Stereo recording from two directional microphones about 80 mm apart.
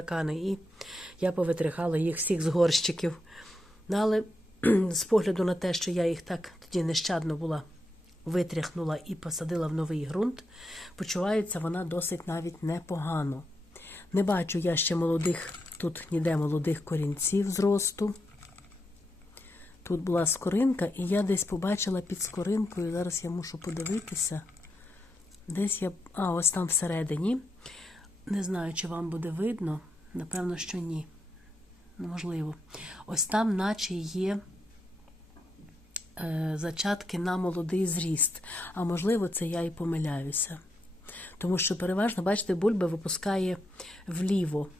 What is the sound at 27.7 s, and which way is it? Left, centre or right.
Speech, centre.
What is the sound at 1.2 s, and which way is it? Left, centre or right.
Speech, centre.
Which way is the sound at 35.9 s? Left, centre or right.
Centre.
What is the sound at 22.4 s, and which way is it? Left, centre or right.
Speech, left.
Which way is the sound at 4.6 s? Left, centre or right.
Left.